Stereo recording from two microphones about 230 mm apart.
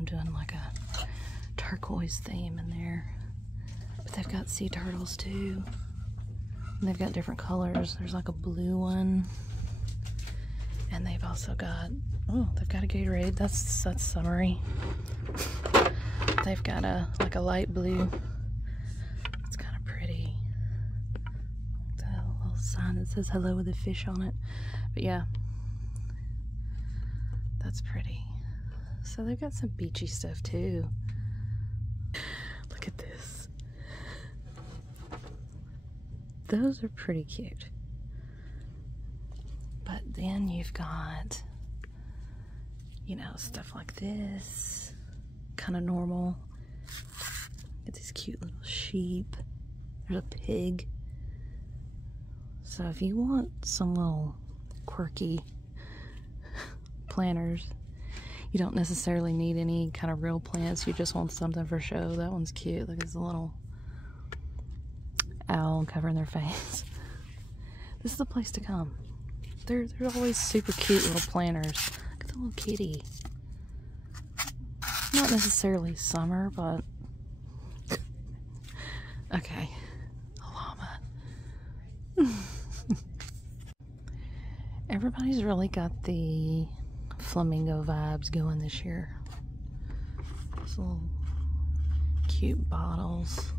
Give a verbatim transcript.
I'm doing like a turquoise theme in there. But they've got sea turtles too. And they've got different colors. There's like a blue one. And they've also got, oh, they've got a Gatorade. That's that's summery. They've got a like a light blue. It's kind of pretty. The little sign that says hello with a fish on it. But yeah, that's pretty. So they've got some beachy stuff too. Look at this. Those are pretty cute. But then you've got, you know, stuff like this. Kind of normal. Get these cute little sheep. There's a pig. So if you want some little quirky planters, you don't necessarily need any kind of real plants. You just want something for show. That one's cute. Look at this little owl covering their face. This is the place to come. They're, they're always super cute little planters. Look at the little kitty. Not necessarily summer, but okay. A llama. Everybody's really got the flamingo vibes going this year. These little cute bottles.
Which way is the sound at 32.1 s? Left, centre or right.
Centre.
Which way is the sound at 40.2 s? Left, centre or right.
Centre.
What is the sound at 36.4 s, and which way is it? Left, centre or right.
Speech, centre.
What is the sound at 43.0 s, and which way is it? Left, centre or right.
A woman's voice, centre.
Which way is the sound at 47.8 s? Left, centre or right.
Centre.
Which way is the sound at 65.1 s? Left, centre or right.
Centre.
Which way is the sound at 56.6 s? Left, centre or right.
Centre.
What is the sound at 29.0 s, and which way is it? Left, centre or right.
A woman's voice, centre.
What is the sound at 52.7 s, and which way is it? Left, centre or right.
Speech, centre.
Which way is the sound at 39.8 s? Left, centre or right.
Centre.